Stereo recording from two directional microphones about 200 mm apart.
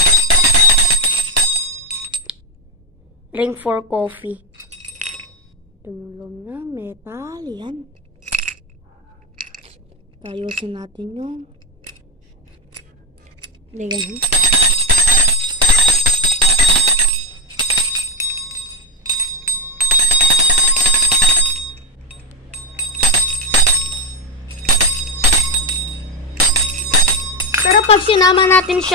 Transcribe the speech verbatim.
Ring for coffee. Tumulong na, metal. Yan. Ayusin natin yung hindi ganun. Pero pag sinama natin siya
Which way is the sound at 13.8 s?
20° right (ahead or behind).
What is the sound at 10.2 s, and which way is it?
A woman's voice, 25° right (ahead or behind).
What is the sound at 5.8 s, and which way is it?
A woman's voice, 15° right (ahead or behind).